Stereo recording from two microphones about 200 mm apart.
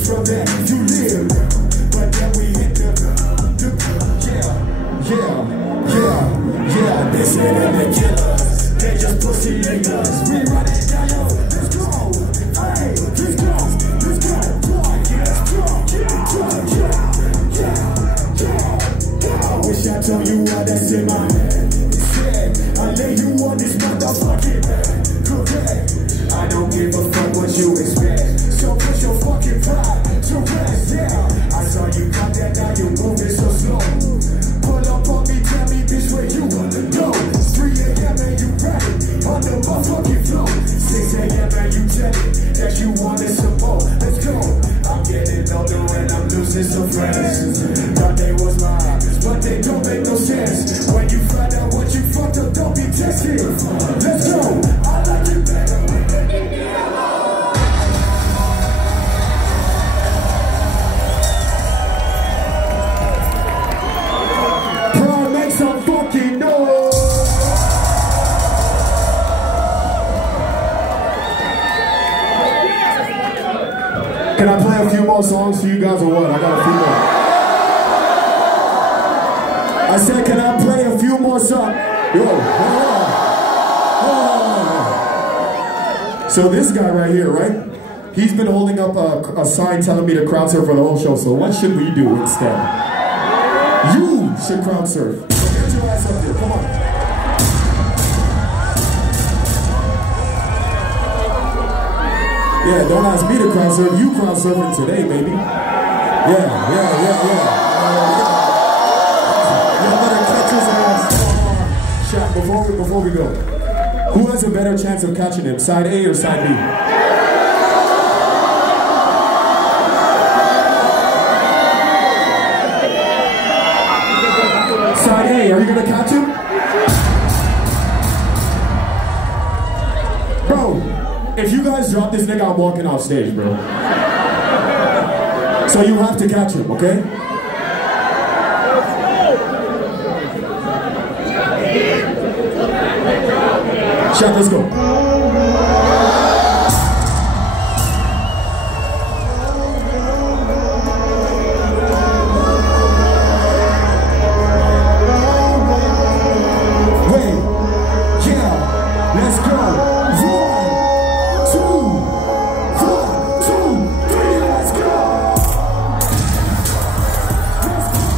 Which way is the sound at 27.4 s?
60° right (ahead or behind).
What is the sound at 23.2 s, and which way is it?
Music, 50° right (ahead or behind).